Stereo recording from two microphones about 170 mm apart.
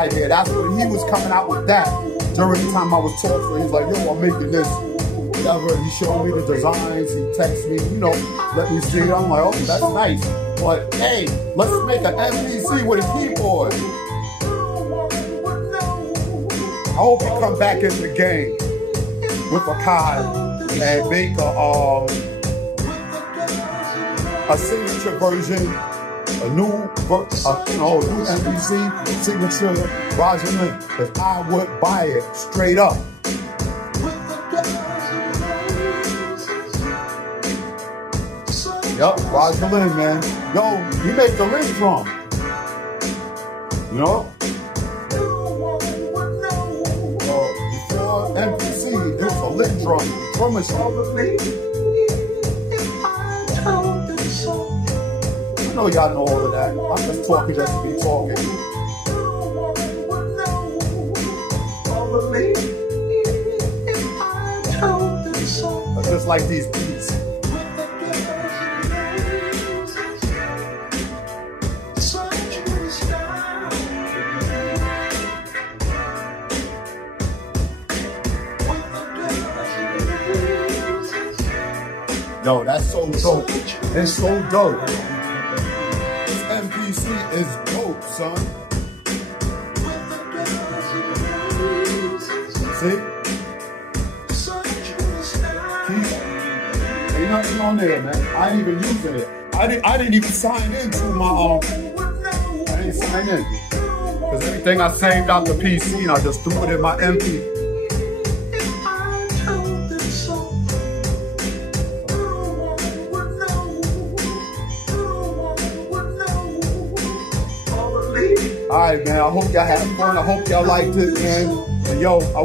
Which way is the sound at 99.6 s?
40° left (ahead or behind).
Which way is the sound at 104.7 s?
10° left (ahead or behind).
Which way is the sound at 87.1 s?
30° left (ahead or behind).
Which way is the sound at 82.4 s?
25° left (ahead or behind).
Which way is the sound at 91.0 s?
25° left (ahead or behind).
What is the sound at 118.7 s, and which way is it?
Speech, 20° left (ahead or behind).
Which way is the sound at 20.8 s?
15° left (ahead or behind).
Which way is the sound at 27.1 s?
20° left (ahead or behind).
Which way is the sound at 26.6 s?
20° left (ahead or behind).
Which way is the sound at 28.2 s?
25° left (ahead or behind).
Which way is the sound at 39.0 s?
25° left (ahead or behind).